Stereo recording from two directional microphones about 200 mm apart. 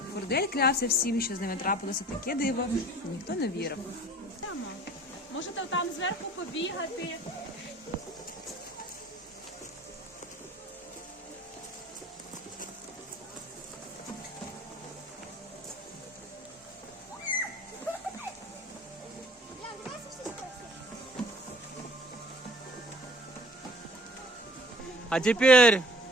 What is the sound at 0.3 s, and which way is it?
A woman's voice, 50° left (ahead or behind).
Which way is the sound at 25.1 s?
5° left (ahead or behind).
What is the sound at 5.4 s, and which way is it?
Speech, 70° left (ahead or behind).